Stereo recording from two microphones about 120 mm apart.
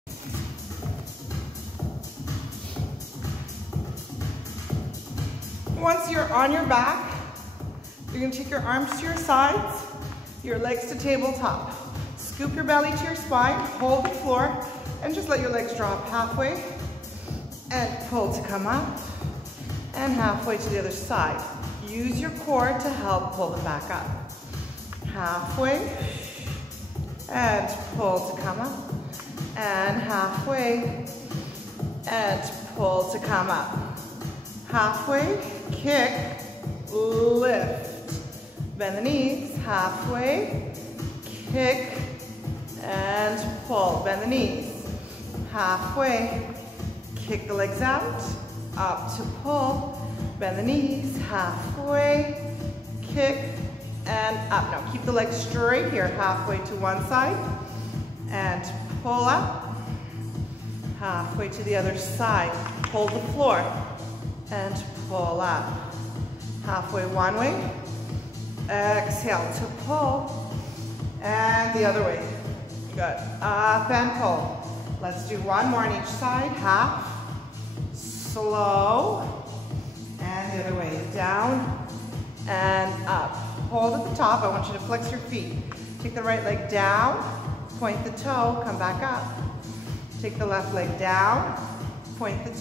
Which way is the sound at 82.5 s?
10° right (ahead or behind).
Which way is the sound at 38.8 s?
10° right (ahead or behind).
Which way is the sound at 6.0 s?
10° right (ahead or behind).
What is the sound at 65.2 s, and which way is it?
Speech, 10° right (ahead or behind).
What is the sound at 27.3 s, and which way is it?
A woman's voice, 10° right (ahead or behind).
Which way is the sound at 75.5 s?
10° right (ahead or behind).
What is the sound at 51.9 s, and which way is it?
A woman's voice, 10° right (ahead or behind).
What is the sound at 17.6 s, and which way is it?
Speech, 10° right (ahead or behind).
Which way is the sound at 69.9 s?
5° right (ahead or behind).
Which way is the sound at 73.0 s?
10° right (ahead or behind).